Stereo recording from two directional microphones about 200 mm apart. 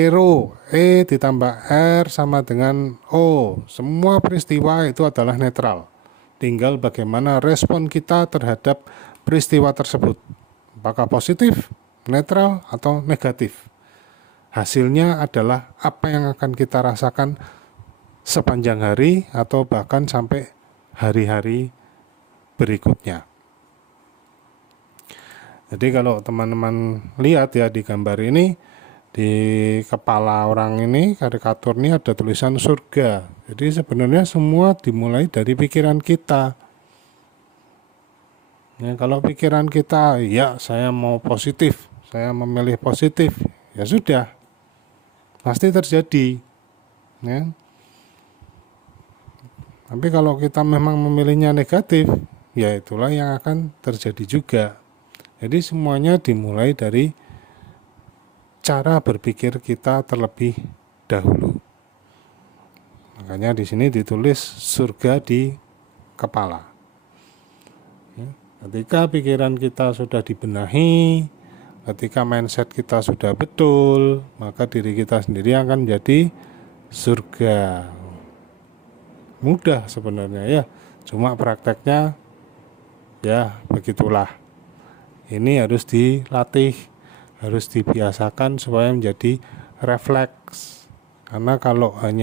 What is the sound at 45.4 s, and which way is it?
Speech, 55° right (ahead or behind).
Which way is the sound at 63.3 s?
55° right (ahead or behind).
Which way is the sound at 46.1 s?
55° right (ahead or behind).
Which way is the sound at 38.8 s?
50° right (ahead or behind).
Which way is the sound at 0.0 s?
55° right (ahead or behind).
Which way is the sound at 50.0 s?
55° right (ahead or behind).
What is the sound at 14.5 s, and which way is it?
Speech, 50° right (ahead or behind).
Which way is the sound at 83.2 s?
50° right (ahead or behind).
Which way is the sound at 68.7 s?
45° right (ahead or behind).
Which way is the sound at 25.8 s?
55° right (ahead or behind).